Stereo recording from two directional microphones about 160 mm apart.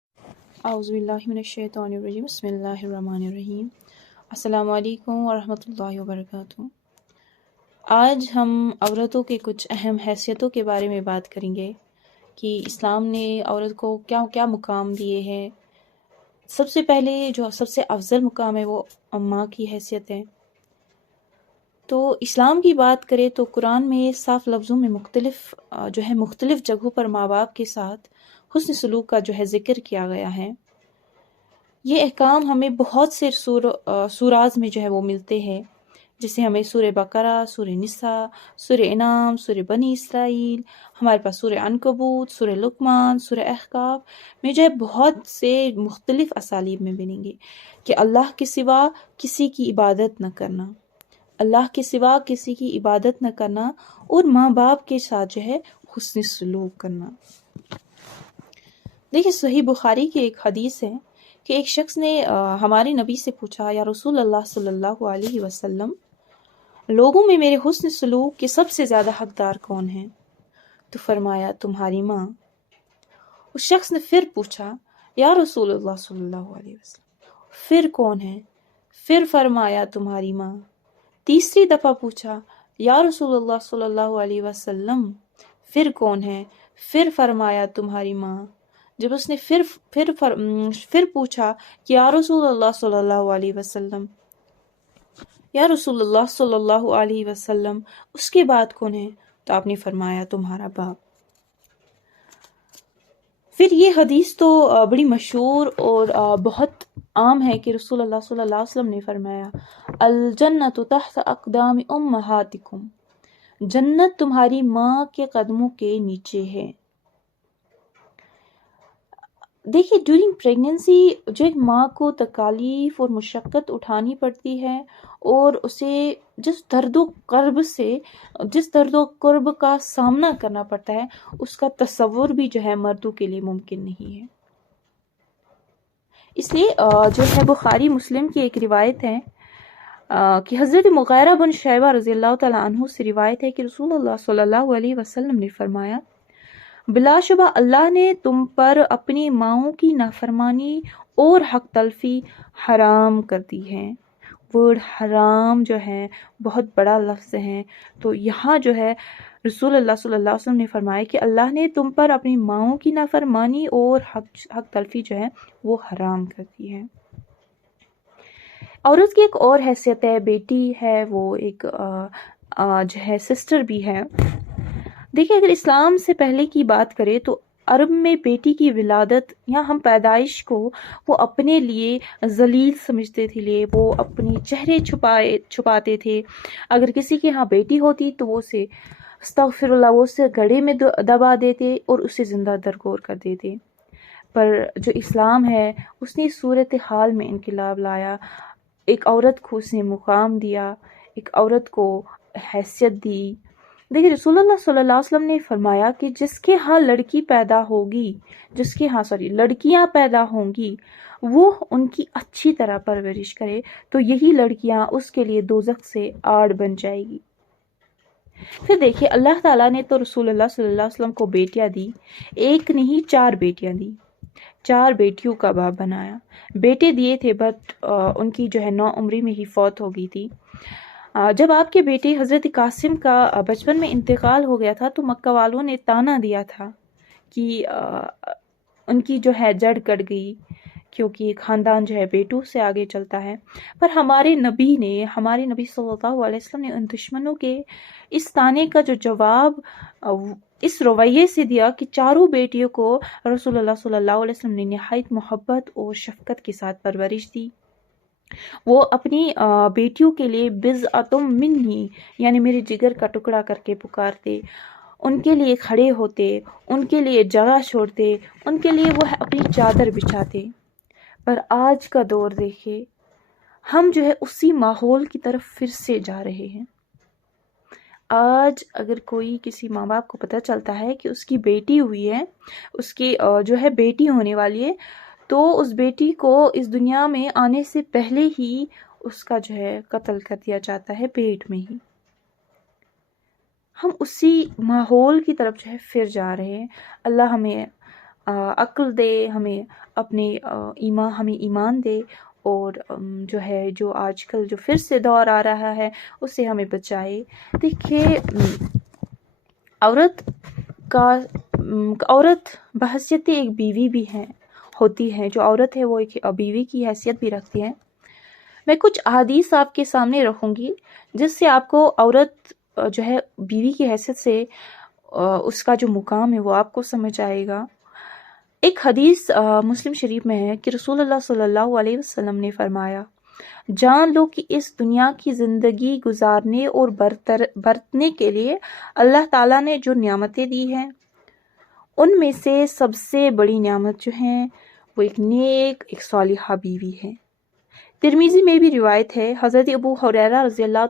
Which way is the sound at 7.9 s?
45° left (ahead or behind).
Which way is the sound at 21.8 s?
45° left (ahead or behind).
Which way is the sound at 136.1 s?
40° left (ahead or behind).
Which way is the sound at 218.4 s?
25° left (ahead or behind).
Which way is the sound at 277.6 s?
25° left (ahead or behind).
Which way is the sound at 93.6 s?
50° left (ahead or behind).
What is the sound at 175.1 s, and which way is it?
Speech, 25° left (ahead or behind).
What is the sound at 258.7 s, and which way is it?
Speech, 30° left (ahead or behind).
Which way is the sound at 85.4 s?
45° left (ahead or behind).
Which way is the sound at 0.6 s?
45° left (ahead or behind).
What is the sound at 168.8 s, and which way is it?
Speech, 25° left (ahead or behind).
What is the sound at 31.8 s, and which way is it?
Speech, 45° left (ahead or behind).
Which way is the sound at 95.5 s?
45° left (ahead or behind).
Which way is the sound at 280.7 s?
25° left (ahead or behind).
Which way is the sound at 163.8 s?
25° left (ahead or behind).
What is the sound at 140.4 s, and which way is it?
Speech, 30° left (ahead or behind).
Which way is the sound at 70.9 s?
45° left (ahead or behind).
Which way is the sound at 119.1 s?
40° left (ahead or behind).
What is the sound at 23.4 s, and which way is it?
Speech, 45° left (ahead or behind).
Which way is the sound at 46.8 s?
50° left (ahead or behind).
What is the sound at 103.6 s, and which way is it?
Speech, 45° left (ahead or behind).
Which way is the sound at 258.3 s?
30° left (ahead or behind).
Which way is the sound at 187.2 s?
25° left (ahead or behind).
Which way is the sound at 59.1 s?
45° left (ahead or behind).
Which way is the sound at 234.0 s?
30° left (ahead or behind).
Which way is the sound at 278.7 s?
20° left (ahead or behind).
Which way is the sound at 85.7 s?
45° left (ahead or behind).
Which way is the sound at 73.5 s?
45° left (ahead or behind).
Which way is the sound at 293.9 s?
20° left (ahead or behind).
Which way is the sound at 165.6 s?
20° left (ahead or behind).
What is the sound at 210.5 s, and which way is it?
Speech, 25° left (ahead or behind).